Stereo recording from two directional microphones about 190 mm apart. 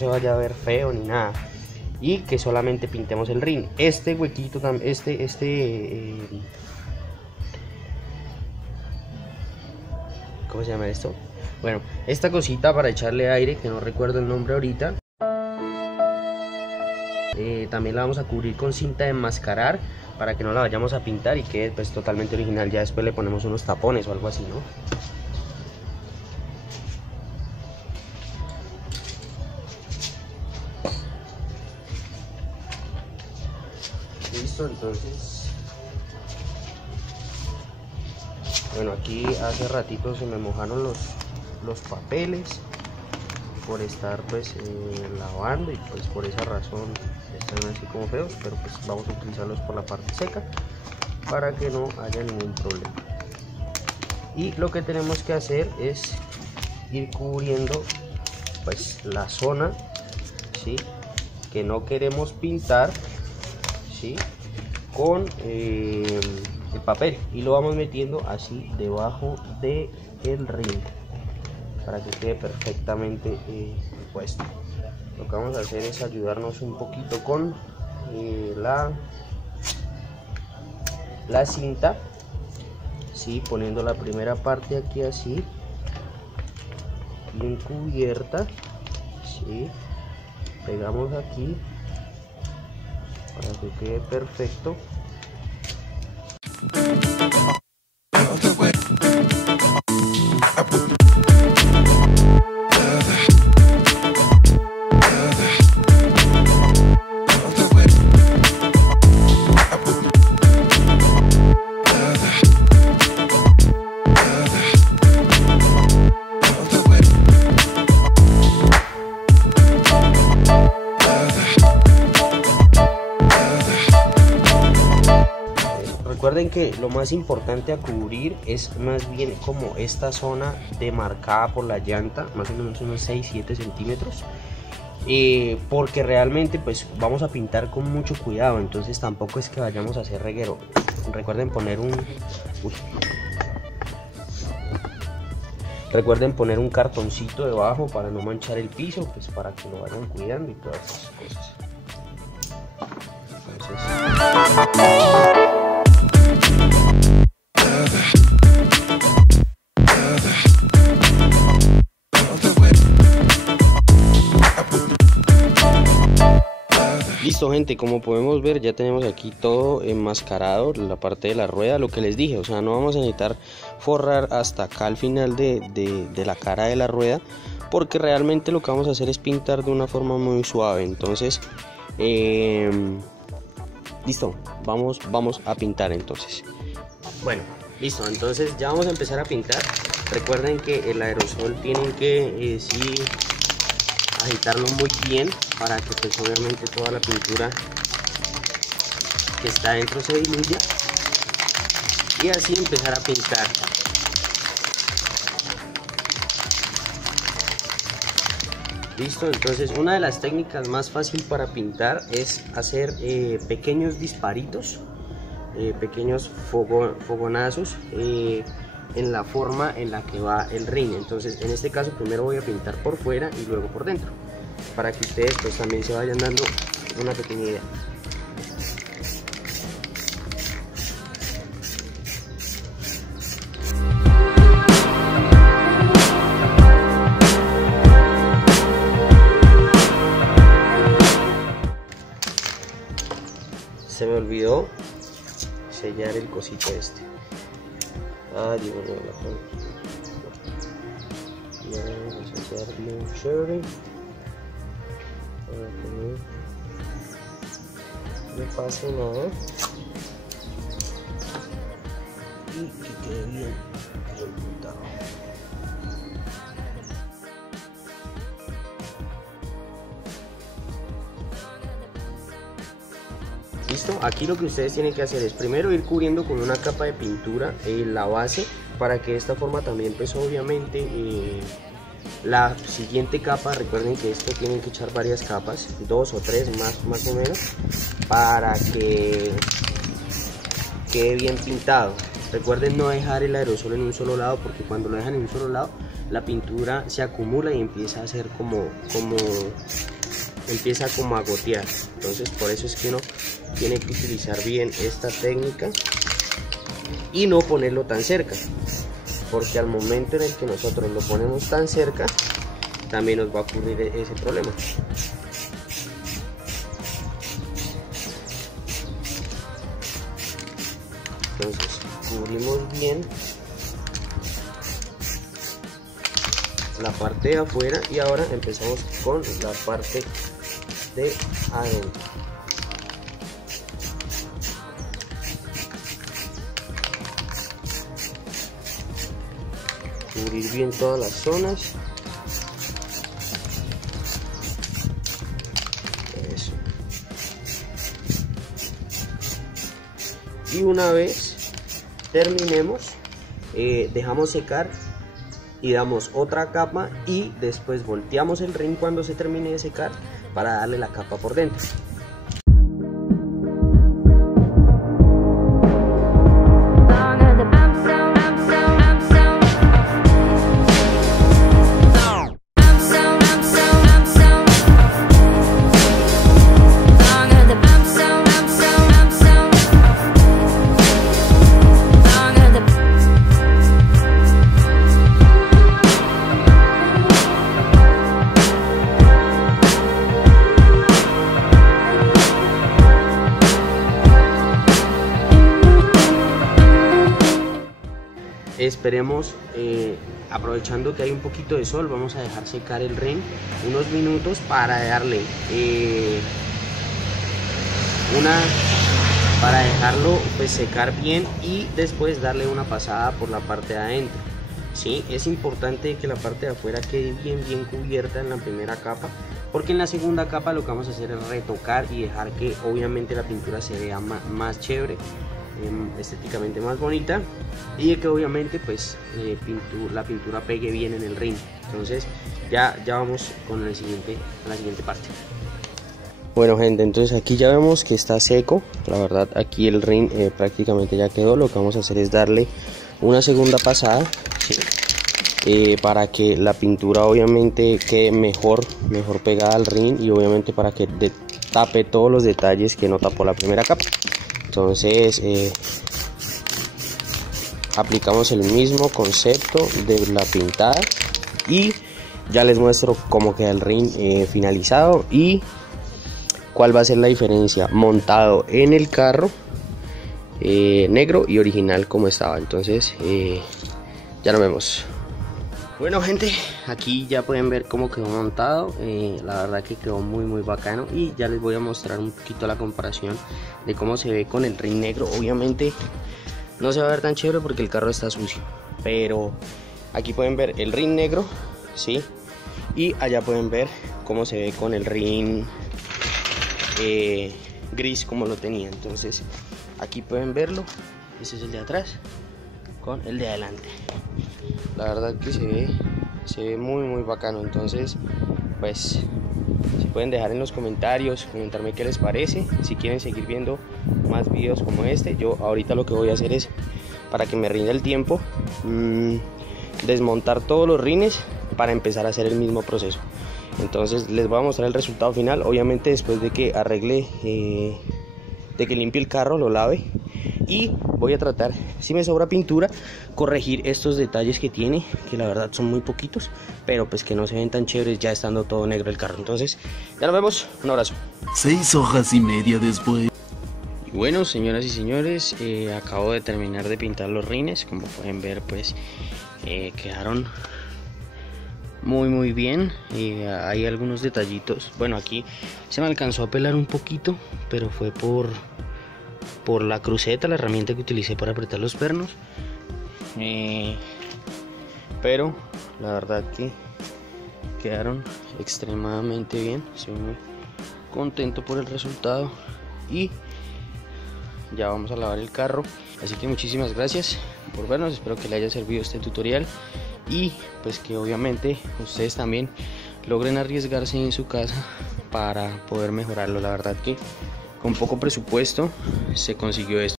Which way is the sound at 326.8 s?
Centre (ahead or behind).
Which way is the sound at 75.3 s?
10° left (ahead or behind).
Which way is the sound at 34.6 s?
10° left (ahead or behind).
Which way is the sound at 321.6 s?
5° right (ahead or behind).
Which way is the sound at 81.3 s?
10° left (ahead or behind).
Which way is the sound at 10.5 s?
Centre (ahead or behind).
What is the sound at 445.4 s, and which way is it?
Speech, 25° right (ahead or behind).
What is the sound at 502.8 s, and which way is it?
Speech, 5° right (ahead or behind).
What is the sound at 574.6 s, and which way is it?
Speech, 5° left (ahead or behind).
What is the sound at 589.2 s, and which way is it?
Speech, 5° right (ahead or behind).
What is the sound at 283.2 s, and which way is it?
Speech, 5° right (ahead or behind).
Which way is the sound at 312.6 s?
Centre (ahead or behind).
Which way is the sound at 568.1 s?
Centre (ahead or behind).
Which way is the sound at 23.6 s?
15° left (ahead or behind).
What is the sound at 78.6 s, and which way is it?
Speech, 15° left (ahead or behind).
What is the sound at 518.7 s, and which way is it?
Speech, 15° right (ahead or behind).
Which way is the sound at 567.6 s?
10° left (ahead or behind).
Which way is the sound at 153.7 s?
Centre (ahead or behind).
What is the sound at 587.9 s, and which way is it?
Speech, 20° right (ahead or behind).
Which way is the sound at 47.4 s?
5° left (ahead or behind).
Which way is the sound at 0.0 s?
Centre (ahead or behind).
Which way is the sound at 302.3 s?
5° right (ahead or behind).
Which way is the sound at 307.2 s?
Centre (ahead or behind).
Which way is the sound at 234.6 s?
Centre (ahead or behind).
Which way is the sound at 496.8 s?
Centre (ahead or behind).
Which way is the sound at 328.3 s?
10° right (ahead or behind).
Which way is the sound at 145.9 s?
20° left (ahead or behind).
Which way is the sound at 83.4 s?
10° left (ahead or behind).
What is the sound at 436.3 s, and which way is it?
Speech, 15° right (ahead or behind).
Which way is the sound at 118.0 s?
Centre (ahead or behind).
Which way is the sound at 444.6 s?
45° right (ahead or behind).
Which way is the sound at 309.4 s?
15° right (ahead or behind).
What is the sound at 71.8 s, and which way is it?
Speech, 10° left (ahead or behind).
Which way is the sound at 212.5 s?
10° right (ahead or behind).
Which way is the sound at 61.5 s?
5° left (ahead or behind).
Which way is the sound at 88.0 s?
5° left (ahead or behind).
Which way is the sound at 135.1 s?
10° left (ahead or behind).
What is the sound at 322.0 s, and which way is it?
Speech, 20° right (ahead or behind).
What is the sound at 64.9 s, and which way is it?
Speech, 5° left (ahead or behind).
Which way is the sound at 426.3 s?
Centre (ahead or behind).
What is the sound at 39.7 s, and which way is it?
Speech, 10° left (ahead or behind).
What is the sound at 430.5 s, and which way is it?
Speech, centre (ahead or behind).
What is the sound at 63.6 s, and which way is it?
Music, 5° left (ahead or behind).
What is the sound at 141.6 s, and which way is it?
Music, centre (ahead or behind).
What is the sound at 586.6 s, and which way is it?
Speech, 20° right (ahead or behind).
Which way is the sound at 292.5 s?
Centre (ahead or behind).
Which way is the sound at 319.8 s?
Centre (ahead or behind).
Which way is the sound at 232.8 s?
15° right (ahead or behind).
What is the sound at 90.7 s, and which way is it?
Speech, 10° left (ahead or behind).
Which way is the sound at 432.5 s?
5° right (ahead or behind).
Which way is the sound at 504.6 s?
Centre (ahead or behind).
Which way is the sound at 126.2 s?
15° left (ahead or behind).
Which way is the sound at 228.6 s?
15° right (ahead or behind).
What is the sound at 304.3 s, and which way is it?
Speech, centre (ahead or behind).